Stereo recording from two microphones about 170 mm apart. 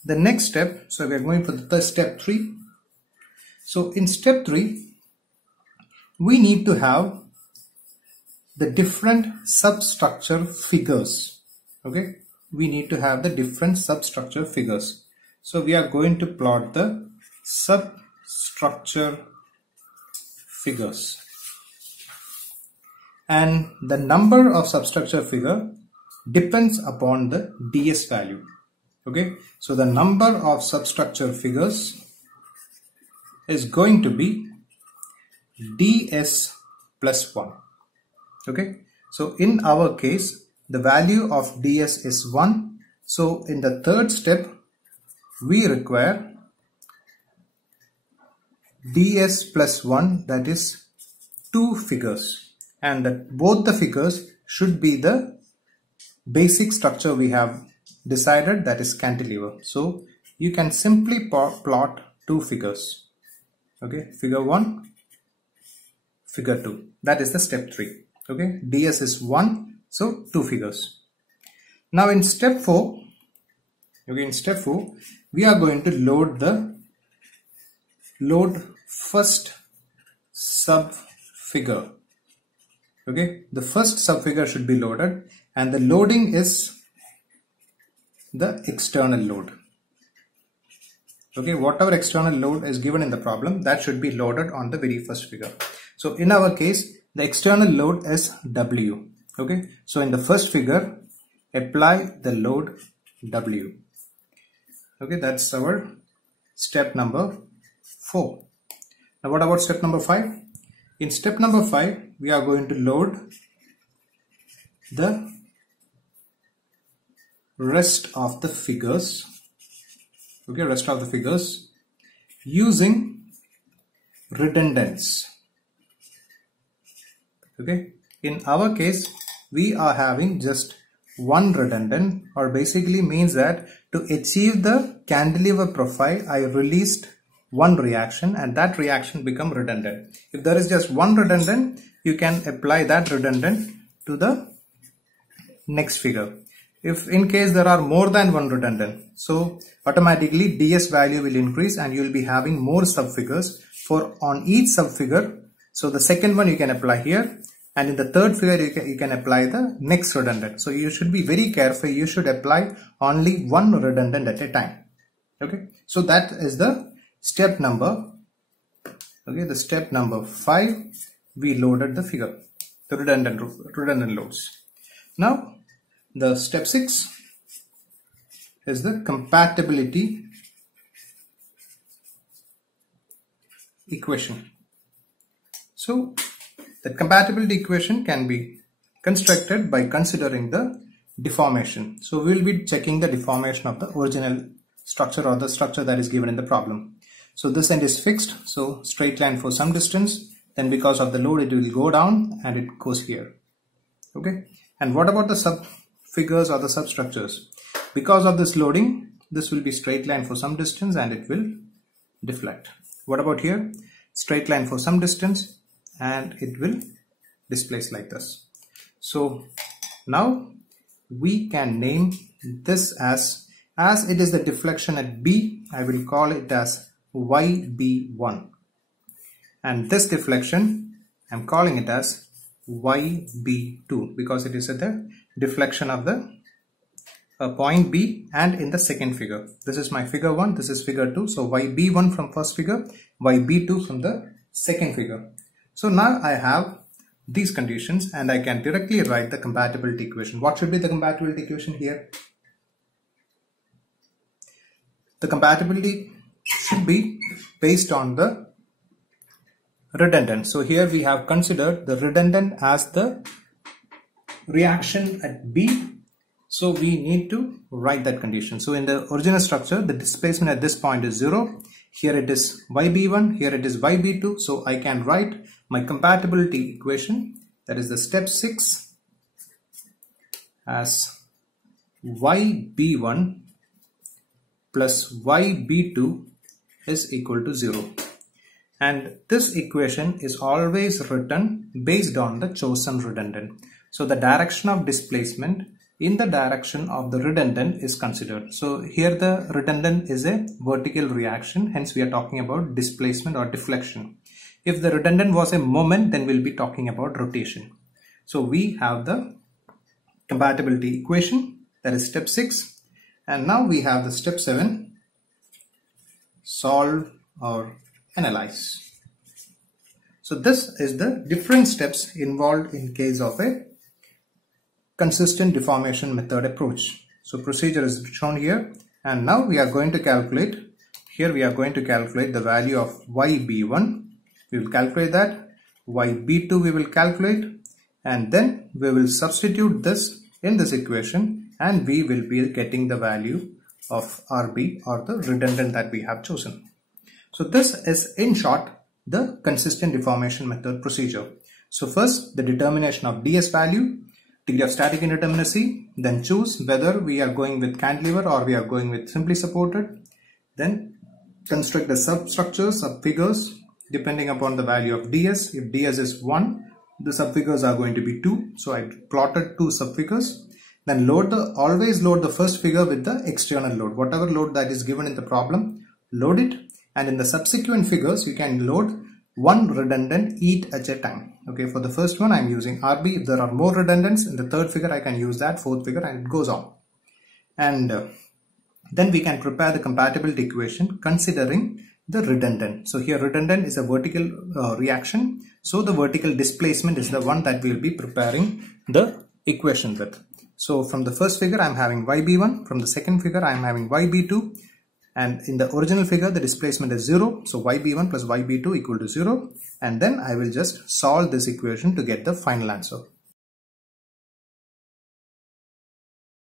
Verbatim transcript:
the next step, so we are going for the step three. So in step three, we need to have the different substructure figures. Okay, we need to have the different substructure figures. So we are going to plot the substructure figures, and the number of substructure figure depends upon the D S value. Okay, so the number of substructure figures is going to be D S plus one. Okay, so in our case the value of D S is one. So in the third step we require D S plus one, that is two figures, and that both the figures should be the basic structure we have decided, that is cantilever. So you can simply plot two figures. Okay, figure one, figure two. That is the step three. Okay, D S is one, so two figures. Now in step four, okay, in step four, we are going to load the load first sub figure. Okay, the first sub figure should be loaded, and the loading is the external load. Okay, whatever external load is given in the problem, that should be loaded on the very first figure. So in our case, the external load is W. Okay, so in the first figure, apply the load W. Okay, that's our step number four. Now what about step number five? In step number five, we are going to load the rest of the figures. Okay, rest of the figures using redundance. Okay, in our case we are having just one redundant, or basically means that to achieve the cantilever profile I released one reaction, and that reaction become redundant. If there is just one redundant, you can apply that redundant to the next figure. If in case there are more than one redundant, so automatically D S value will increase and you will be having more subfigures for on each subfigure. So the second one you can apply here, and in the third figure you can, you can apply the next redundant. So you should be very careful. You should apply only one redundant at a time. Okay, so that is the step number. Okay, the step number five, we loaded the figure, the redundant redundant loads. Now the step six is the compatibility equation. So the compatibility equation can be constructed by considering the deformation. So we will be checking the deformation of the original structure or the structure that is given in the problem. So this end is fixed, so straight line for some distance, then because of the load it will go down and it goes here. Okay, and what about the sub figures or the substructures? Because of this loading, this will be straight line for some distance and it will deflect. What about here? Straight line for some distance and it will displace like this. So now we can name this as, as it is the deflection at B, I will call it as Y B one. And this deflection, I'm calling it as Y B two because it is at the deflection of the uh, point B and in the second figure. This is my figure one, this is figure two. So Y B one from first figure, Y B two from the second figure. So now I have these conditions and I can directly write the compatibility equation. What should be the compatibility equation here? The compatibility should be based on the redundant. So here we have considered the redundant as the reaction at B. So we need to write that condition. So in the original structure, the displacement at this point is zero. Here it is Y B one, here it is Y B two. So I can write my compatibility equation, that is the step six, as Y B one plus Y B two is equal to zero. And this equation is always written based on the chosen redundant. So the direction of displacement in the direction of the redundant is considered. So here the redundant is a vertical reaction, hence we are talking about displacement or deflection. If the redundant was a moment, then we'll be talking about rotation. So we have the compatibility equation, that is step six. And now we have the step seven, solve or analyze. So this is the different steps involved in case of a consistent deformation method approach. So procedure is shown here, and now we are going to calculate, here we are going to calculate the value of Y B one, we will calculate that, Y B two we will calculate, and then we will substitute this in this equation and we will be getting the value of R B or the redundant that we have chosen. So this is in short the consistent deformation method procedure. So first the determination of D S value, degree of static indeterminacy, then choose whether we are going with cantilever or we are going with simply supported, then construct the substructures, subfigures depending upon the value of D S. If D S is one, the subfigures are going to be two, so I plotted two subfigures. Then load the, always load the first figure with the external load, whatever load that is given in the problem, load it, and in the subsequent figures you can load one redundant each at a time. Okay, for the first one I'm using R B. If there are more redundants in the third figure I can use that, fourth figure, and it goes on. And uh, then we can prepare the compatibility equation considering the redundant. So here redundant is a vertical uh, reaction, so the vertical displacement is the one that we will be preparing the equation with. So from the first figure I'm having Y B one, from the second figure I'm having Y B two, and in the original figure the displacement is zero, so Y B one plus Y B two equal to zero, and then I will just solve this equation to get the final answer.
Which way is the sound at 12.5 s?
30° right (ahead or behind).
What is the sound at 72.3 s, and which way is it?
Speech, 20° right (ahead or behind).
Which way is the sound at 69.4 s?
20° right (ahead or behind).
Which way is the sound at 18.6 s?
35° right (ahead or behind).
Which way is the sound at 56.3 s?
25° right (ahead or behind).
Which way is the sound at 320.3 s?
10° right (ahead or behind).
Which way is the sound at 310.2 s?
Centre (ahead or behind).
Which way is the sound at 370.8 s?
25° right (ahead or behind).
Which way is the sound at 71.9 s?
Centre (ahead or behind).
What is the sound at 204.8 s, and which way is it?
Speech, 20° right (ahead or behind).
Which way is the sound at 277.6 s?
25° right (ahead or behind).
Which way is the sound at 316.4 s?
25° right (ahead or behind).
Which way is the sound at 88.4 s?
30° right (ahead or behind).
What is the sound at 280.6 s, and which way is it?
Speech, 25° right (ahead or behind).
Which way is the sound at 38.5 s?
10° right (ahead or behind).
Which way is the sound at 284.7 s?
25° right (ahead or behind).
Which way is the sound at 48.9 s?
20° right (ahead or behind).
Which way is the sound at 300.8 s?
20° right (ahead or behind).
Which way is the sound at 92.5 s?
30° right (ahead or behind).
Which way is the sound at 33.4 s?
35° right (ahead or behind).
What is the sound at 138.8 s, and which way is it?
Speech, 5° right (ahead or behind).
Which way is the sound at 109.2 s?
20° right (ahead or behind).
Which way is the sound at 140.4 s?
15° right (ahead or behind).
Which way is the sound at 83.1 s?
30° right (ahead or behind).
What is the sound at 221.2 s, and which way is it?
Speech, 20° right (ahead or behind).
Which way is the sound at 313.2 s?
20° right (ahead or behind).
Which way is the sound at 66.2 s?
20° right (ahead or behind).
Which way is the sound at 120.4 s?
30° right (ahead or behind).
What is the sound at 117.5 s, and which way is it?
Speech, 30° right (ahead or behind).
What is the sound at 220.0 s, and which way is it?
Cutlery, 10° right (ahead or behind).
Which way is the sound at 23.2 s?
30° right (ahead or behind).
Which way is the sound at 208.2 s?
25° right (ahead or behind).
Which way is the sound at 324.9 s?
20° right (ahead or behind).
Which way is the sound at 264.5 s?
75° right (ahead or behind).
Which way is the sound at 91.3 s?
30° right (ahead or behind).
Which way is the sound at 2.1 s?
40° right (ahead or behind).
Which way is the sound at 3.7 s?
40° right (ahead or behind).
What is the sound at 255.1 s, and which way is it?
Speech, 20° right (ahead or behind).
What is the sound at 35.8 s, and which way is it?
Speech, 30° right (ahead or behind).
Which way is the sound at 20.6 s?
35° right (ahead or behind).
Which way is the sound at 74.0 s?
40° right (ahead or behind).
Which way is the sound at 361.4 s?
20° right (ahead or behind).